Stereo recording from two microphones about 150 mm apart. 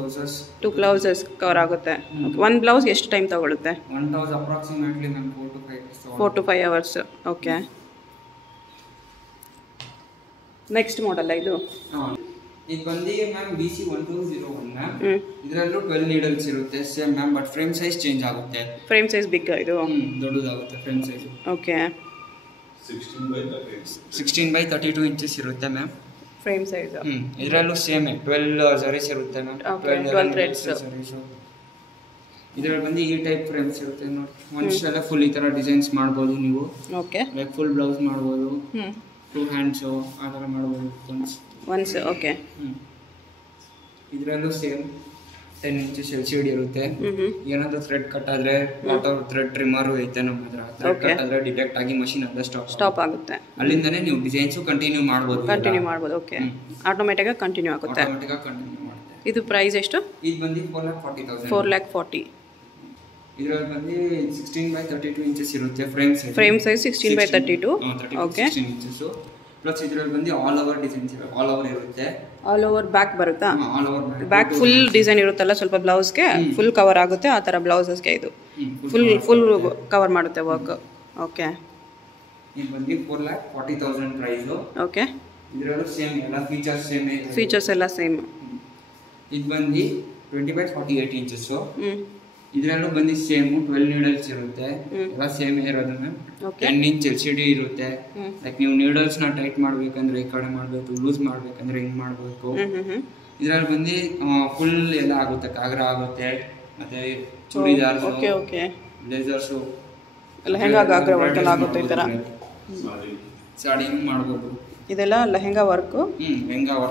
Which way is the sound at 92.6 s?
85° right.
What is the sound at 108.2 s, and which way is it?
A man's voice, centre (ahead or behind).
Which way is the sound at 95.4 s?
90° right.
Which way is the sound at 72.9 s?
20° left (ahead or behind).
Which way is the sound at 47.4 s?
90° right.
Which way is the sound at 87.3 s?
10° right (ahead or behind).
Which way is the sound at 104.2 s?
90° right.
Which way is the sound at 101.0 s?
90° right.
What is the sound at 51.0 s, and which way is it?
A man's voice, 90° right.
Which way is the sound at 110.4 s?
5° right (ahead or behind).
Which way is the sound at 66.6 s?
5° right (ahead or behind).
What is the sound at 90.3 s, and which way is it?
Speech, 85° right.